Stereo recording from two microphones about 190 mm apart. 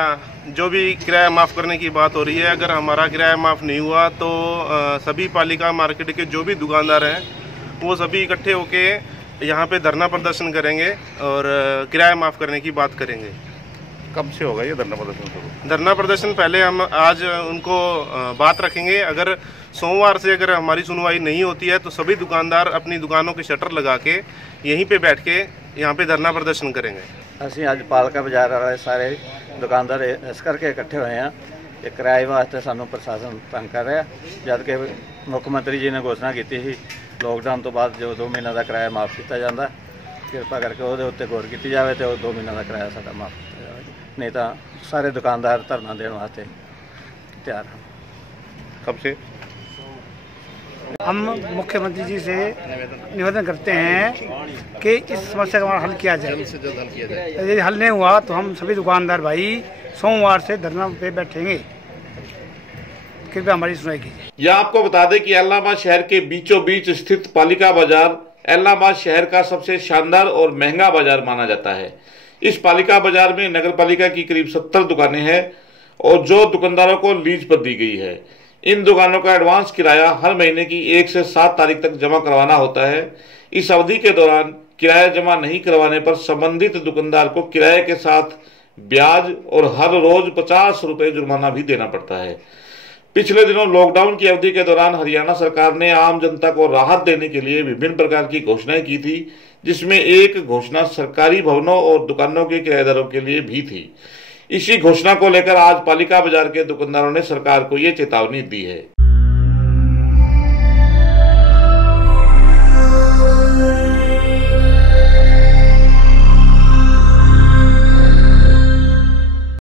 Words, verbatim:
जो भी किराया माफ़ करने की बात हो रही है, अगर हमारा किराया माफ़ नहीं हुआ तो सभी पालिका मार्केट के जो भी दुकानदार हैं वो सभी इकट्ठे होके यहाँ पे धरना प्रदर्शन करेंगे और किराया माफ़ करने की बात करेंगे। कब से होगा ये धरना प्रदर्शन? धरना प्रदर्शन पहले हम आज उनको बात रखेंगे। अगर सोमवार से अगर हमारी सुनवाई नहीं होती है तो सभी दुकानदार अपनी दुकानों के शटर लगा के यहीं पे बैठ के यहाँ पे धरना प्रदर्शन करेंगे। ਅਸੀਂ ਅੱਜ ਪਾਲਕਾ ਬਾਜ਼ਾਰ ਵਾਲੇ ਸਾਰੇ ਦੁਕਾਨਦਾਰ ਇਸ ਕਰਕੇ ਇਕੱਠੇ ਹੋਏ ਆ ਕਿ ਕਿਰਾਏ ਵਾਸਤੇ ਸਾਨੂੰ ਪ੍ਰਸ਼ਾਸਨ ਤੰਗ ਕਰ ਰਿਹਾ, ਜਦ ਕਿ ਮੁੱਖ ਮੰਤਰੀ ਜੀ ਨੇ ਘੋਸ਼ਣਾ ਕੀਤੀ ਸੀ ਲੋਕਡਾਊਨ ਤੋਂ ਬਾਅਦ ਜੋ ਦੋ ਮਹੀਨਾ ਦਾ ਕਿਰਾਇਆ ਮਾਫ ਕੀਤਾ ਜਾਂਦਾ, ਕਿਰਪਾ ਕਰਕੇ ਉਹਦੇ ਉੱਤੇ ਗੌਰ ਕੀਤੀ ਜਾਵੇ ਤੇ ਉਹ ਦੋ ਮਹੀਨਾ ਦਾ ਕਿਰਾਇਆ ਸਾਡਾ ਮਾਫ ਕੀਤਾ ਜਾਵੇ, ਨਹੀਂ ਤਾਂ ਸਾਰੇ ਦੁਕਾਨਦਾਰ ਧਰਨਾ ਦੇਣ ਵਾਸਤੇ ਤਿਆਰ ਹਨ। कब से हम मुख्यमंत्री जी से निवेदन करते हैं कि इस समस्या का हल किया जाए। यदि हल नहीं हुआ तो हम सभी दुकानदार भाई सोमवार से धरना पे बैठेंगे। कृपया हमारी सुनवाई कीजिए। यह आपको बता दें कि एलनाबाद शहर के बीचों बीच स्थित पालिका बाजार एलनाबाद शहर का सबसे शानदार और महंगा बाजार माना जाता है। इस पालिका बाजार में नगर पालिका की करीब सत्तर दुकानें हैं और जो दुकानदारों को लीज पर दी गई है। इन दुकानों का एडवांस किराया हर महीने की एक से सात तारीख तक जमा करवाना होता है। इस अवधि के दौरान किराया जमा नहीं करवाने पर संबंधित दुकानदार को किराए के साथ ब्याज और हर रोज पचास रुपए जुर्माना भी देना पड़ता है। पिछले दिनों लॉकडाउन की अवधि के दौरान हरियाणा सरकार ने आम जनता को राहत देने के लिए विभिन्न प्रकार की घोषणाएं की थी, जिसमें एक घोषणा सरकारी भवनों और दुकानों के किराएदारों के लिए भी थी। इसी घोषणा को लेकर आज पालिका बाजार के दुकानदारों ने सरकार को ये चेतावनी दी है।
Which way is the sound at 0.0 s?
5° right (ahead or behind).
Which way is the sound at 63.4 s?
Centre (ahead or behind).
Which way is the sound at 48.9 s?
5° right (ahead or behind).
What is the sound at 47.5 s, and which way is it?
Speech, centre (ahead or behind).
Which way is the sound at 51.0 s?
Centre (ahead or behind).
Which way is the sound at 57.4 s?
Centre (ahead or behind).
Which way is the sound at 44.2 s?
Centre (ahead or behind).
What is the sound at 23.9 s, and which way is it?
Speech, centre (ahead or behind).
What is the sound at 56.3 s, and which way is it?
A man's voice, 55° left (ahead or behind).